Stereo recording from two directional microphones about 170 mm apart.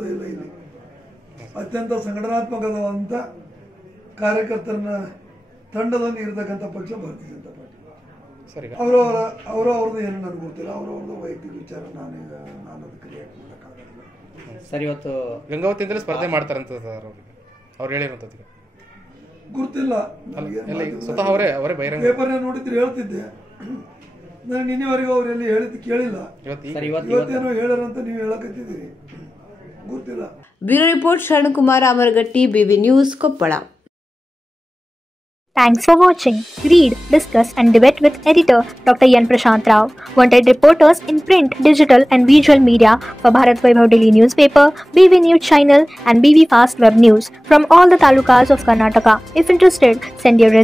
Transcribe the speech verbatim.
ಇಲ್ಲಿ ಅತ್ಯಂತ ಸಂಘಟನಾತ್ಮಕವಾದಂಥ ಕಾರ್ಯಕರ್ತರನ್ನ ತಂಡದಲ್ಲಿ ಇರತಕ್ಕಂಥ ಪಕ್ಷ ಭಾರತೀಯ ಜನತಾ ಪಾರ್ಟಿ. ಅವರು ಅವರು ಅವ್ರದ್ದು ಏನು ನನಗೆ ಗೊತ್ತಿಲ್ಲ, ಅವರವ್ರದ್ದು ವೈಯಕ್ತಿಕ ವಿಚಾರ. ನಾನು ನಾನು ಅದಕ್ಕೆ ರಿಯಾಕ್ಟ್ ಮಾಡೋಕ್ಕಾಗಲ್ಲ ಸರ್. ಇವತ್ತು ಗಂಗಾವತಿಯಿಂದಲೇ ಸ್ಪರ್ಧೆ ಮಾಡ್ತಾರಂತ ಸರ್ ಅವ್ರಿಗೆ ಅವ್ರು ಹೇಳಿರೋಂಥದ್ದು ಗೊತ್ತಿಲ್ಲ ನನಗೆ. ಸ್ವತಃ ಅವರೇ ಅವರೇ ಬಹಿರಂಗ ಪೇಪರ್ನ ನೋಡಿದ್ರೆ ಹೇಳ್ತಿದ್ದೆ ನಾನು. ನಿನ್ನೆವರೆಗೂ ಅವ್ರು ಎಲ್ಲಿ ಹೇಳಿದ್ದು ಕೇಳಿಲ್ಲ. ಇವತ್ತೇನೋ ಹೇಳರಂತ ನೀವು ಹೇಳಕತ್ತಿದ್ದೀರಿ, ಗೊತ್ತಿಲ್ಲ. Bureau report ಶರಣಕುಮಾರ ಅಮರಗಟ್ಟಿ, Bibi news, Koppal. Thanks for watching. Read, discuss and debate with editor Doctor Yan Prashant Rao. Wanted reporters in print, digital and visual media for Bharat Vaibhav Daily Newspaper, B V News Channel and B V Fast Web News from all the talukas of Karnataka. If interested, send your resume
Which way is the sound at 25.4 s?
10° right (ahead or behind).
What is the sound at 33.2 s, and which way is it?
A man's voice, 10° right (ahead or behind).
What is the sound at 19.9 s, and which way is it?
A man's voice, 15° right (ahead or behind).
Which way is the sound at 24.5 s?
25° right (ahead or behind).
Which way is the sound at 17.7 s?
15° right (ahead or behind).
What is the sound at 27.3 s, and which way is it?
A man's voice, 10° right (ahead or behind).